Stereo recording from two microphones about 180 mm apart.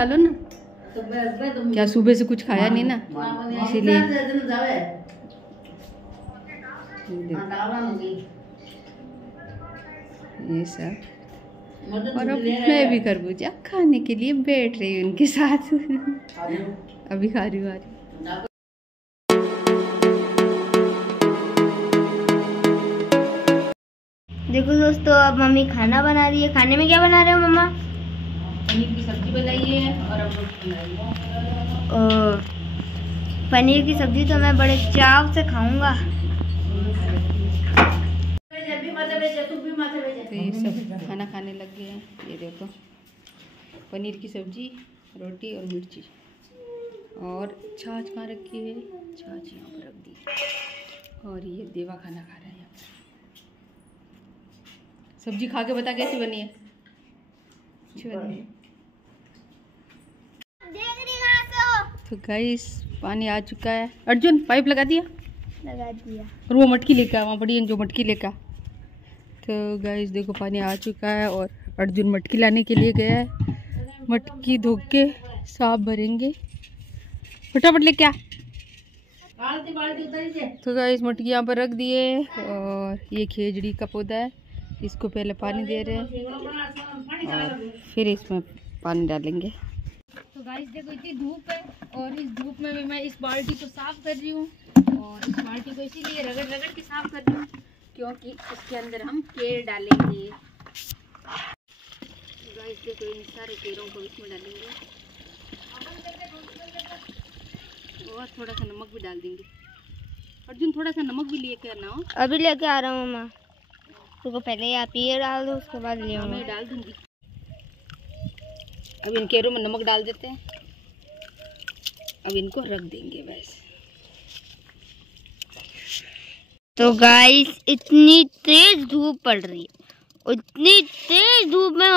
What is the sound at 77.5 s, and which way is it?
Speech, 25° left (ahead or behind).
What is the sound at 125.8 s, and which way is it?
Speech, centre (ahead or behind).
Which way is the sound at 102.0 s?
20° right (ahead or behind).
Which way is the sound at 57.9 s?
5° right (ahead or behind).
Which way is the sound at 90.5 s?
5° left (ahead or behind).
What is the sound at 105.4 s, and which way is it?
Water, 25° right (ahead or behind).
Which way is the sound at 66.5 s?
35° left (ahead or behind).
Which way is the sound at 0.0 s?
10° right (ahead or behind).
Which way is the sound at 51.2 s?
5° right (ahead or behind).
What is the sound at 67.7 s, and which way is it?
Speech, 10° left (ahead or behind).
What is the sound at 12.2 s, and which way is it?
A woman's voice, 5° right (ahead or behind).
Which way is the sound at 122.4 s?
35° left (ahead or behind).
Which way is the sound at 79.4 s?
45° right (ahead or behind).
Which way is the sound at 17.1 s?
5° right (ahead or behind).